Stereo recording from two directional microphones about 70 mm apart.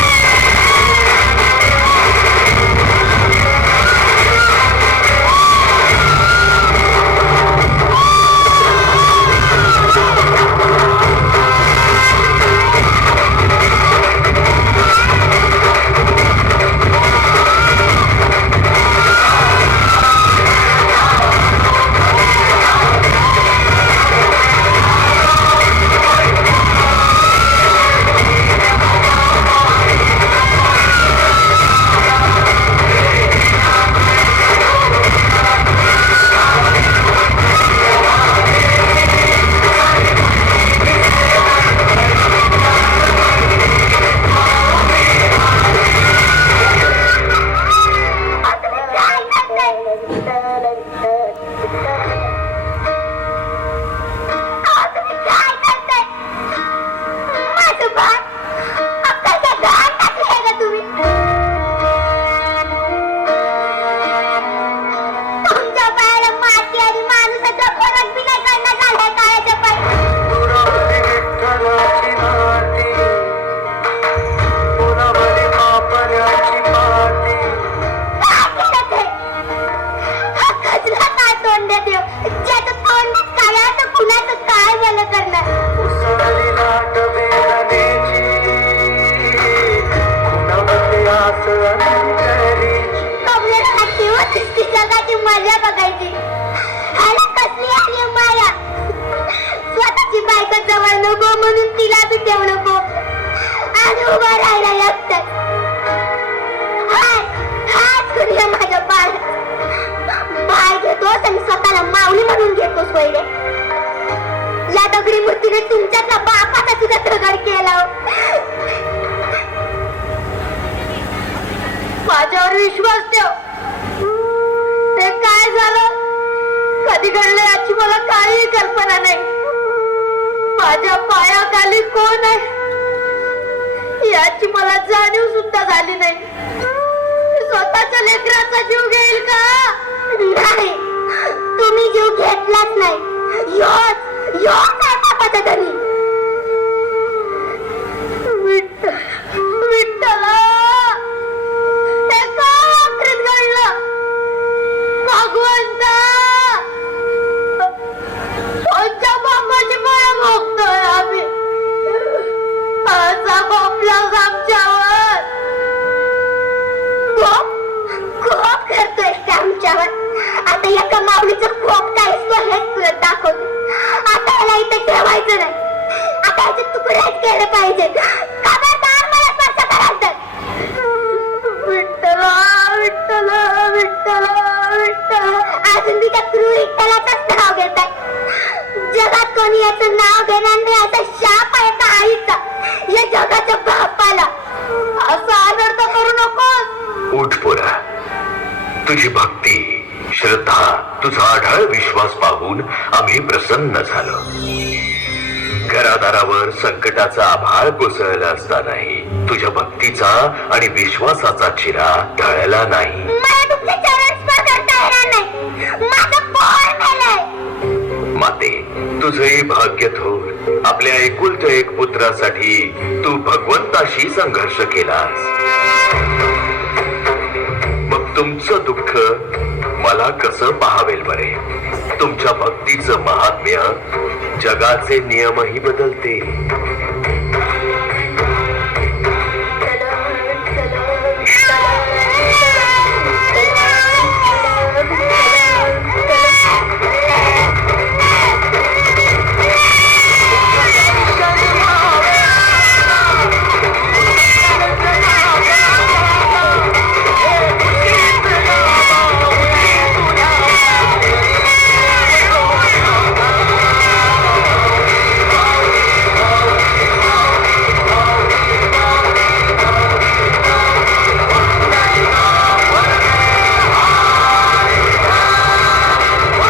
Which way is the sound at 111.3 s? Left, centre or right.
Left.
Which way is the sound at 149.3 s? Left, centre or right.
Left.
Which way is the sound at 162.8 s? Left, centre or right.
Left.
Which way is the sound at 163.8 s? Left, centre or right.
Left.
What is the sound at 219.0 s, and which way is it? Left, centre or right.
A man's voice, left.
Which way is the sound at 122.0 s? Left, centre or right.
Left.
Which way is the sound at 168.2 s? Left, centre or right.
Left.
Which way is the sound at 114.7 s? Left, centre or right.
Left.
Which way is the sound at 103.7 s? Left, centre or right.
Left.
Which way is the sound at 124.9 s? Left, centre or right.
Left.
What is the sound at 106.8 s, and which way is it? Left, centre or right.
Music, left.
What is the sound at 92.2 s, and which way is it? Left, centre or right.
Music, left.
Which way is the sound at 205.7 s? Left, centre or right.
Left.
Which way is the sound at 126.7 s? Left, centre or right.
Left.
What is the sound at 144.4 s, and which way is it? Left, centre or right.
Screaming, left.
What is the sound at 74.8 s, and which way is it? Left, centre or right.
Music, left.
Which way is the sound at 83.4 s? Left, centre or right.
Left.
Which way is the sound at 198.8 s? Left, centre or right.
Left.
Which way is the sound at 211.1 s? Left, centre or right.
Left.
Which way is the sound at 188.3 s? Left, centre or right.
Left.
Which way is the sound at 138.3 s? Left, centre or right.
Left.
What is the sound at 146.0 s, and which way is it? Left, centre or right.
Music, left.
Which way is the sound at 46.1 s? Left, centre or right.
Left.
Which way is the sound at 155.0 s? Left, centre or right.
Left.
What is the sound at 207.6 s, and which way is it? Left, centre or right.
A man's voice, left.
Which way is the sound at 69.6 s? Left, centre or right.
Left.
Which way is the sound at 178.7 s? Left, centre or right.
Left.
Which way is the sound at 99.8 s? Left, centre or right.
Left.